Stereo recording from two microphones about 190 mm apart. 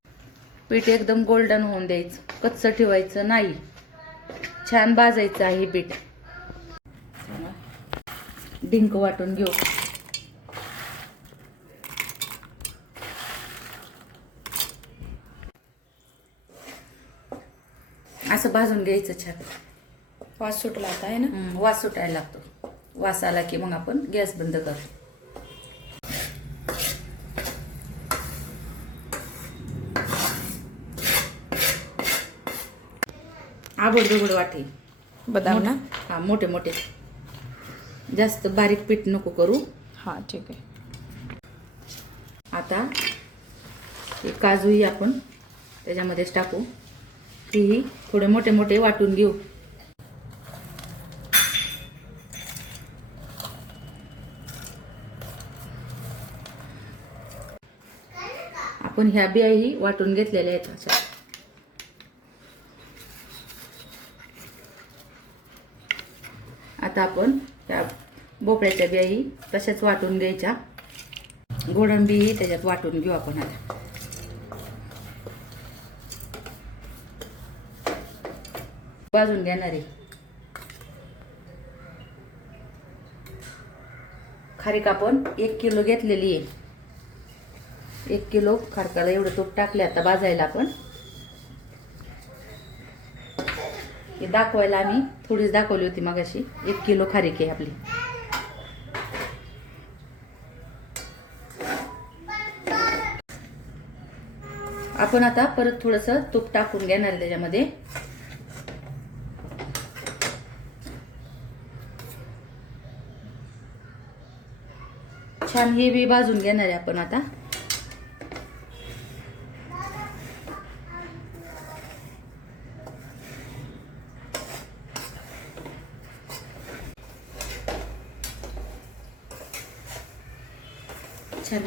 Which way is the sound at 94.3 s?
35° left (ahead or behind).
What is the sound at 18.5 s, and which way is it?
Speech, 50° left (ahead or behind).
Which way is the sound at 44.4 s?
40° right (ahead or behind).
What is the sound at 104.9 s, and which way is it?
Speech, 45° left (ahead or behind).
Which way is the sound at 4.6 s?
50° left (ahead or behind).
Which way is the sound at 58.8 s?
45° right (ahead or behind).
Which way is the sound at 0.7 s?
55° left (ahead or behind).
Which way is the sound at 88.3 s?
45° left (ahead or behind).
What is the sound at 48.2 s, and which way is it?
Speech, 45° right (ahead or behind).